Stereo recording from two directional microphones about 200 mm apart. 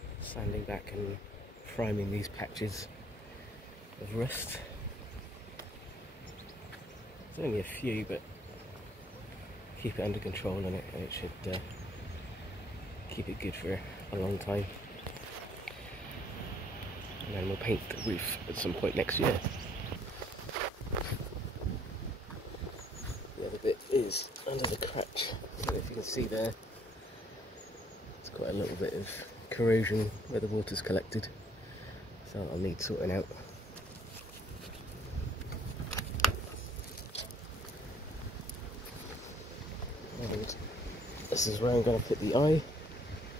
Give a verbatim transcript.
Sanding back and priming these patches of rust. There's only a few, but keep it under control and it, and it should uh, keep it good for a long time. And then we'll paint the roof at some point next year. The other bit is under the crutch. I don't know if you can see there. It's quite a little bit of corrosion where the water's collected, so I'll need sorting out. And this is where I'm going to put the eye.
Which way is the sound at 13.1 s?
10° left (ahead or behind).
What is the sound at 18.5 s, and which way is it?
Speech, 5° left (ahead or behind).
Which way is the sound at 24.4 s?
30° left (ahead or behind).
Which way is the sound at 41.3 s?
35° left (ahead or behind).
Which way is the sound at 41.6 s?
20° left (ahead or behind).